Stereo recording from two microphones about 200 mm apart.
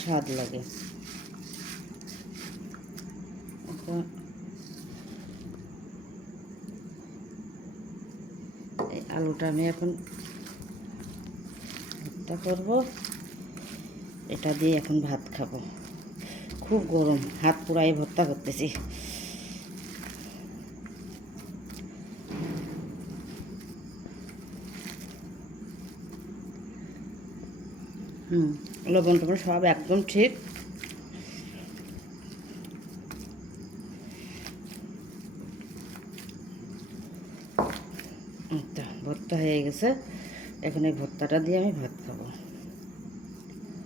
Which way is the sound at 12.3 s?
35° right (ahead or behind).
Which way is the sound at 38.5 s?
35° right (ahead or behind).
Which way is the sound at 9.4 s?
45° right (ahead or behind).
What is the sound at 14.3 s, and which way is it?
Speech, 40° right (ahead or behind).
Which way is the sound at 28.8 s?
40° right (ahead or behind).